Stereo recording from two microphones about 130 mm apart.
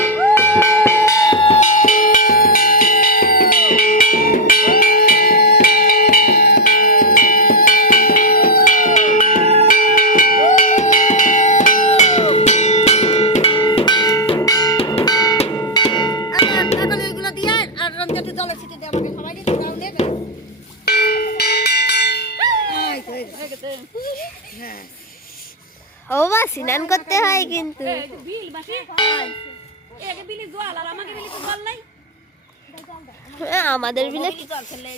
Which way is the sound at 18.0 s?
50° left (ahead or behind).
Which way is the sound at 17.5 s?
35° left (ahead or behind).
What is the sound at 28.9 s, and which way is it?
Speech, 40° left (ahead or behind).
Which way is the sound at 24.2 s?
90° left.